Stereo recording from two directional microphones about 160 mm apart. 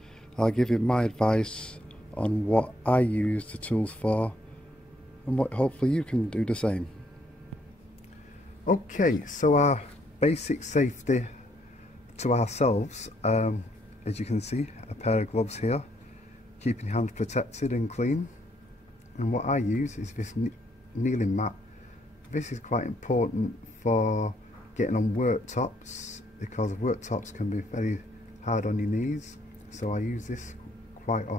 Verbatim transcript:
I'll give you my advice on what I use the tools for, and what hopefully you can do the same. Okay, so our basic safety to ourselves, um, as you can see, a pair of gloves here, keeping your hands protected and clean. And what I use is this kneeling mat. This is quite important for getting on worktops, because worktops can be very hard on your knees, so I use this quite often.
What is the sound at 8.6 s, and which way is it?
Speech, 55° left (ahead or behind).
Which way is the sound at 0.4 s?
5° left (ahead or behind).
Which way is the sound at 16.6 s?
45° left (ahead or behind).